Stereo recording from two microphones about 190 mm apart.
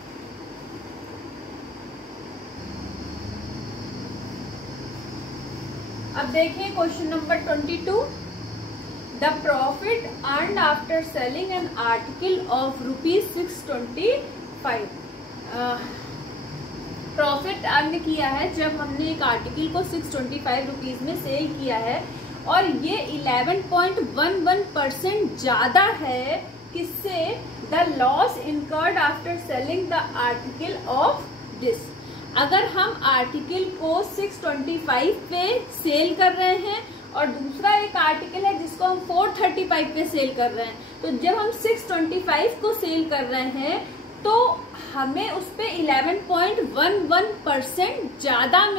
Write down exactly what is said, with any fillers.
अब देखिए question number twenty two, the profit earned after selling an article of rupees six twenty five. Profit earn किया है जब हमने एक आर्टिकल को सिक्स ट्वेंटी फाइव रुपीज में सेल किया है, और ये eleven point one one percent ज्यादा है किससे, the loss incurred after selling the article of this. अगर हम आर्टिकल को सिक्स ट्वेंटी फाइव पे सेल कर रहे हैं और दूसरा एक आर्टिकल है जिसको हम फोर थर्टी फाइव पे सेल कर रहे हैं, तो जब हम सिक्स ट्वेंटी फाइव को सेल कर रहे हैं तो हमें उस पे eleven point one one percent ज्यादा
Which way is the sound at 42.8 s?
25° left (ahead or behind).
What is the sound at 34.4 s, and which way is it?
A woman's voice, 25° left (ahead or behind).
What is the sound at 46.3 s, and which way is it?
A woman's voice, 25° left (ahead or behind).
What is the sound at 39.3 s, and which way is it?
A woman's voice, 25° left (ahead or behind).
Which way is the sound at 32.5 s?
25° left (ahead or behind).